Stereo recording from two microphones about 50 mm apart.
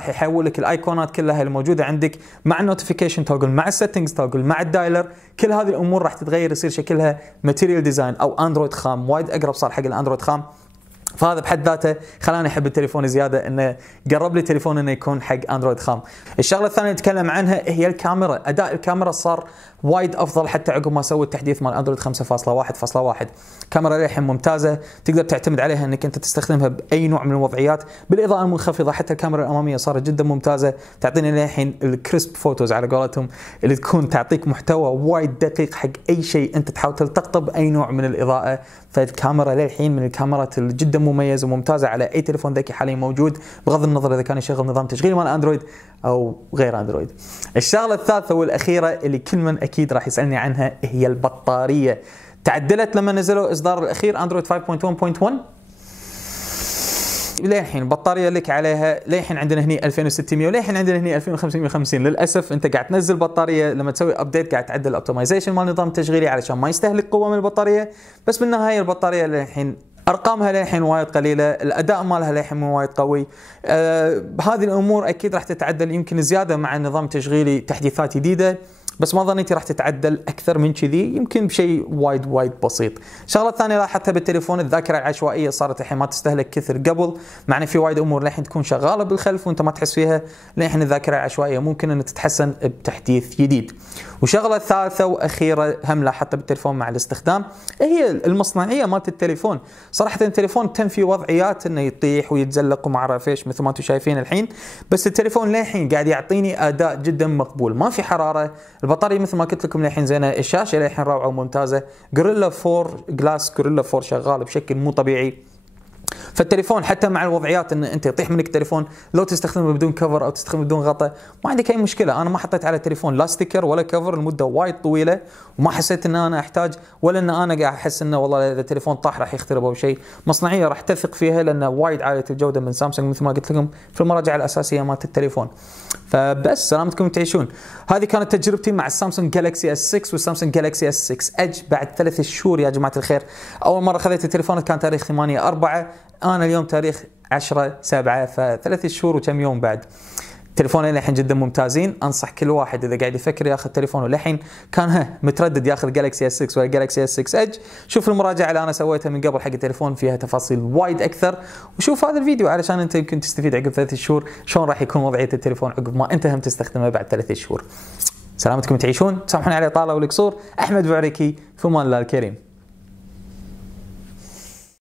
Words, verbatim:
يحول لك الايقونات كلها هاي الموجوده عندك مع النوتيفيكيشن توجل مع السيتنجز توجل مع الدايلر. كل هذه الامور راح تتغير يصير شكلها ماتيريال ديزاين او اندرويد خام، وايد اقرب صار حق الاندرويد خام. فهذا بحد ذاته خلاني احب التليفون زياده، انه قرب لي تليفون انه يكون حق اندرويد خام. الشغله الثانيه نتكلم عنها هي الكاميرا. اداء الكاميرا صار وايد افضل حتى عقب ما سووا التحديث مال اندرويد خمسة فاصلة واحد فاصلة واحد. كاميرا للحين ممتازه، تقدر تعتمد عليها انك انت تستخدمها باي نوع من الوضعيات. بالاضاءه المنخفضه حتى الكاميرا الاماميه صارت جدا ممتازه، تعطيني للحين الكريسب فوتوز على قولتهم، اللي تكون تعطيك محتوى وايد دقيق حق اي شيء انت تحاول تلتقطه باي نوع من الاضاءه. فالكاميرا للحين من الكاميرات اللي جدا مميزه وممتازه على اي تليفون ذكي حاليا موجود، بغض النظر اذا كان يشغل نظام تشغيل مال اندرويد او غير اندرويد. الشغله الثالثه والاخيره اللي كل من اكيد راح يسالني عنها هي البطاريه. تعدلت لما نزلوا الاصدار الاخير اندرويد خمسة نقطة واحد نقطة واحد. للحين البطاريه لك عليها للحين عندنا هني ألفين وستمية وللحين عندنا هني ألفين وخمسمية وخمسين. للاسف انت قاعد تنزل بطاريه لما تسوي ابديت قاعد تعدل الاوبتمايزيشن مال النظام التشغيلي علشان ما يستهلك قوه من البطاريه، بس بالنهايه البطاريه للحين ارقامها للحين وايد قليله، الاداء مالها للحين مو وايد قوي. آه هذه الامور اكيد راح تتعدل يمكن زياده مع النظام التشغيلي، تحديثات جديده، بس ما ظنيتي راح تتعدل اكثر من كذي، يمكن بشيء وايد وايد بسيط. الشغله الثانيه لاحظتها بالتليفون الذاكره العشوائيه صارت الحين ما تستهلك كثر قبل، مع ان في وايد امور للحين تكون شغاله بالخلف وانت ما تحس فيها، للحين الذاكره العشوائيه ممكن ان تتحسن بتحديث جديد. وشغله ثالثه واخيره هم لاحظتها بالتليفون مع الاستخدام هي المصنعيه مالت التليفون. صراحه التليفون تم في وضعيات انه يطيح ويتزلق وما اعرف ايش مثل ما انتم شايفين الحين، بس التليفون للحين قاعد يعطيني اداء جدا مقبول، ما في حراره، البطاريه مثل ما قلت لكم للحين زينه، الشاشه للحين روعه وممتازه، جوريلا فور جلاس جوريلا فور شغال بشكل مو طبيعي. فالتليفون حتى مع الوضعيات ان انت يطيح منك التليفون لو تستخدمه بدون كفر او تستخدمه بدون غطاء ما عندك اي مشكله. انا ما حطيت على التليفون لا ستيكر ولا كفر لمده وايد طويله، وما حسيت ان انا احتاج ولا ان انا قاعد احس انه والله اذا التليفون طاح راح يخترب او شيء. مصنعيه راح تثق فيها لانه وايد عاليه الجوده من سامسونج مثل ما قلت لكم في المراجعه الاساسيه مالت التليفون. فبس سلامتكم تعيشون. هذه كانت تجربتي مع السامسونج جالكسي اس ستة والسامسونج جالكسي اس ستة ايدج بعد ثلاث شهور يا جماعه الخير. اول مره خذيت التليفون كان تاريخ ثمانية أربعة، انا اليوم تاريخ عشرة سبعة، فثلاث شهور وكم يوم بعد. تليفونين الحين جدا ممتازين، انصح كل واحد اذا قاعد يفكر ياخذ تليفون وللحين كان ها متردد ياخذ جالكسي اس ستة ولا جالكسي اس ستة ايدج، شوف المراجعه اللي انا سويتها من قبل حق التليفون فيها تفاصيل وايد اكثر، وشوف هذا الفيديو علشان انت يمكن تستفيد عقب ثلاث شهور شلون راح يكون وضعيه التليفون عقب ما انت هم تستخدمه بعد ثلاث شهور. سلامتكم تعيشون، تسامحوني على الاطاله والقصور. احمد بعريكي في امان الله الكريم.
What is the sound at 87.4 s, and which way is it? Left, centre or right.
A woman's voice, centre.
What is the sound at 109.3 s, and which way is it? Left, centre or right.
Speech, centre.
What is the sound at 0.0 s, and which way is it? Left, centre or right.
A man's voice, centre.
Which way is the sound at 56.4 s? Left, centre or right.
Centre.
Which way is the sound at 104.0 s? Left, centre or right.
Centre.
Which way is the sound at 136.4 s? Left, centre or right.
Centre.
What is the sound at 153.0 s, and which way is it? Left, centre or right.
Speech, centre.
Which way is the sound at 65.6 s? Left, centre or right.
Centre.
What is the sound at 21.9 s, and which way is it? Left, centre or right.
A man's voice, centre.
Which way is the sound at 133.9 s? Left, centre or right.
Centre.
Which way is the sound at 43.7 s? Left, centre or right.
Centre.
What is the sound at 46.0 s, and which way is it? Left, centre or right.
Speech, centre.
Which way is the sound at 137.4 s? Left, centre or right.
Centre.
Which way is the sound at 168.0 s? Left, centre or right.
Centre.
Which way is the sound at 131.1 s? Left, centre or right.
Centre.